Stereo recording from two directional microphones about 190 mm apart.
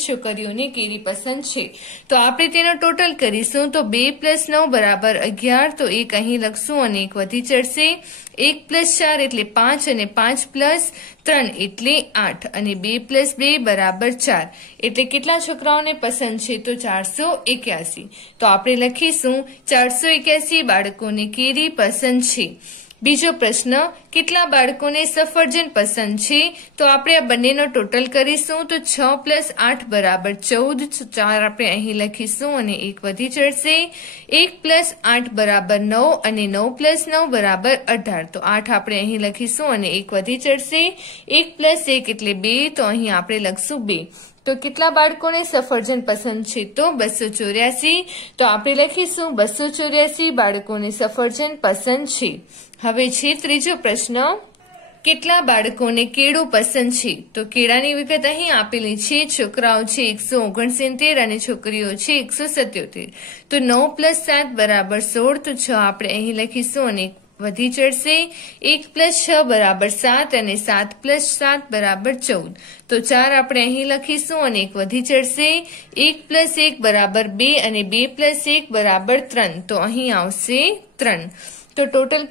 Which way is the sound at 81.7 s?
30° left (ahead or behind).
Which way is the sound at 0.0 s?
30° left (ahead or behind).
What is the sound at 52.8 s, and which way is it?
Speech, 35° left (ahead or behind).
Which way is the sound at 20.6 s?
45° left (ahead or behind).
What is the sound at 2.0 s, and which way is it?
A woman's voice, 45° left (ahead or behind).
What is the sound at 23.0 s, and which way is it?
A woman's voice, 40° left (ahead or behind).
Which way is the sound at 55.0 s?
35° left (ahead or behind).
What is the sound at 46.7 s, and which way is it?
A woman's voice, 45° left (ahead or behind).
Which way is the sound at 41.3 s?
35° left (ahead or behind).